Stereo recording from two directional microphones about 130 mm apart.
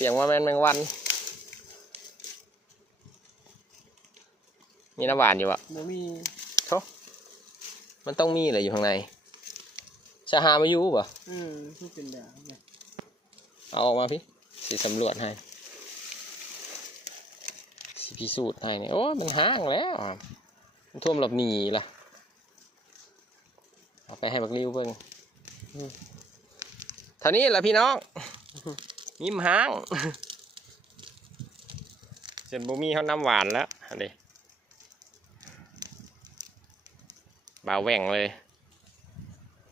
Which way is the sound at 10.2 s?
35° left (ahead or behind).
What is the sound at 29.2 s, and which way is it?
Speech, 5° right (ahead or behind).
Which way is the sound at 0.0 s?
20° left (ahead or behind).